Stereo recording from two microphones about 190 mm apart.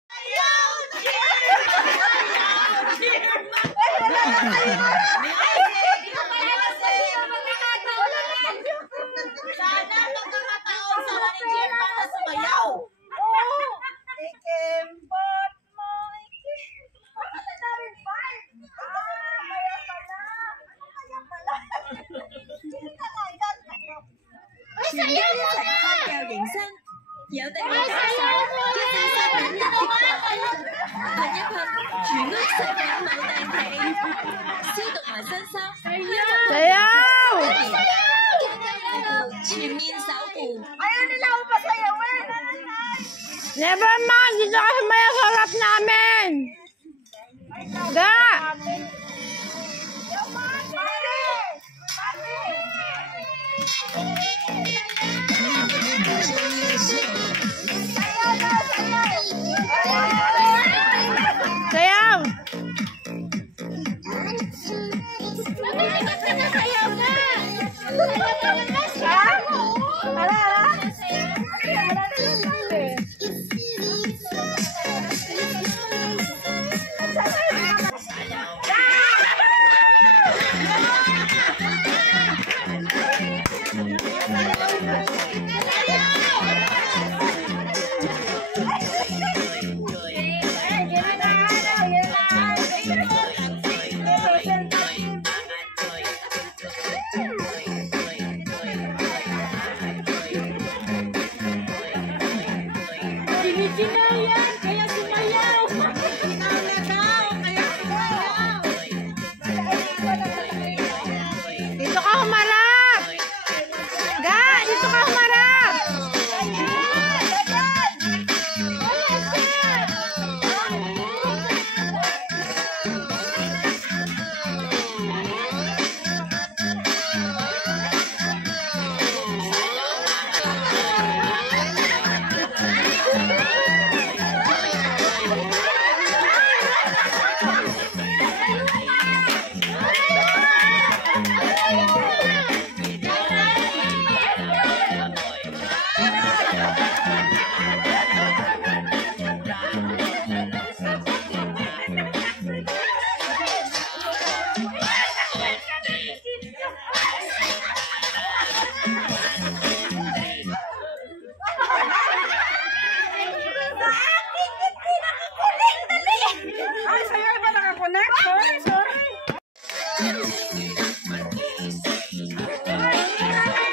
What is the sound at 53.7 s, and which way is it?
Music, 25° right (ahead or behind).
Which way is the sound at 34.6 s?
10° right (ahead or behind).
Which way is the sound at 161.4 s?
15° right (ahead or behind).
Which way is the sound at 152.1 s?
5° left (ahead or behind).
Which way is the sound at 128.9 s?
5° right (ahead or behind).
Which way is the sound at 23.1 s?
Centre (ahead or behind).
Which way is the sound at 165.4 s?
10° right (ahead or behind).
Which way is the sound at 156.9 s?
5° left (ahead or behind).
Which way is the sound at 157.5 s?
5° left (ahead or behind).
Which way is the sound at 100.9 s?
5° right (ahead or behind).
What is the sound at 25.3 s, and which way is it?
Speech, 15° right (ahead or behind).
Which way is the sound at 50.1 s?
25° right (ahead or behind).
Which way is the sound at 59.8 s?
15° right (ahead or behind).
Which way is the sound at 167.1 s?
75° left (ahead or behind).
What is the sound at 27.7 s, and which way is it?
Speech, 65° right (ahead or behind).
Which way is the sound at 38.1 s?
25° right (ahead or behind).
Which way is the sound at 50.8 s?
5° right (ahead or behind).